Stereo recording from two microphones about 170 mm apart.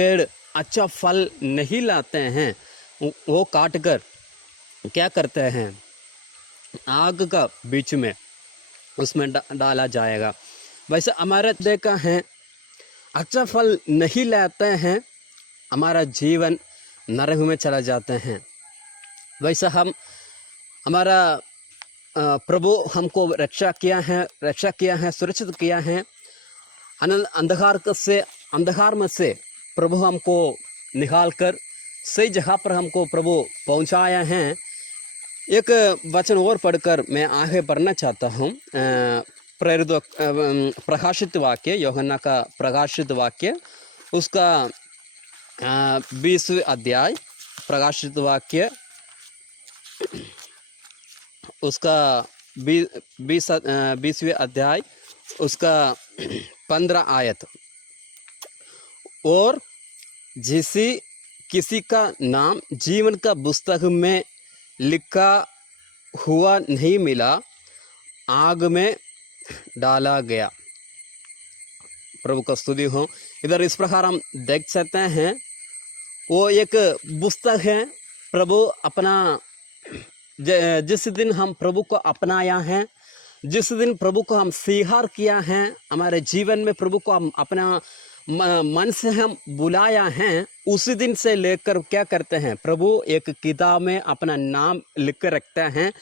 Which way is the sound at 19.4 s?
55° left (ahead or behind).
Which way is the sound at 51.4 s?
50° left (ahead or behind).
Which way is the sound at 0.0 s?
50° left (ahead or behind).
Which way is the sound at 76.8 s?
50° left (ahead or behind).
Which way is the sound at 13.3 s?
55° left (ahead or behind).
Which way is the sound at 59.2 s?
50° left (ahead or behind).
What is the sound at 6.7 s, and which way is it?
Speech, 55° left (ahead or behind).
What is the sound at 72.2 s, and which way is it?
Speech, 55° left (ahead or behind).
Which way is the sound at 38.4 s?
55° left (ahead or behind).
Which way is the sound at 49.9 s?
50° left (ahead or behind).